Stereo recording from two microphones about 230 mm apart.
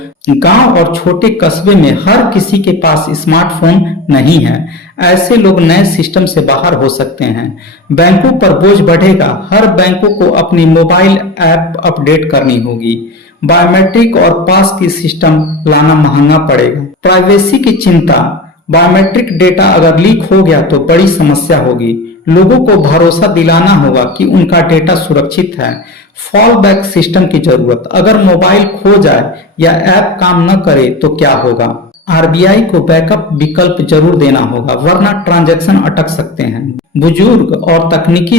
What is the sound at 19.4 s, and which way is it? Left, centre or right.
A man's voice, left.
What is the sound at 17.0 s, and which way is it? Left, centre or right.
A man's voice, left.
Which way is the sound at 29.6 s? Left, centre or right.
Left.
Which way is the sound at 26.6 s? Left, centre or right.
Left.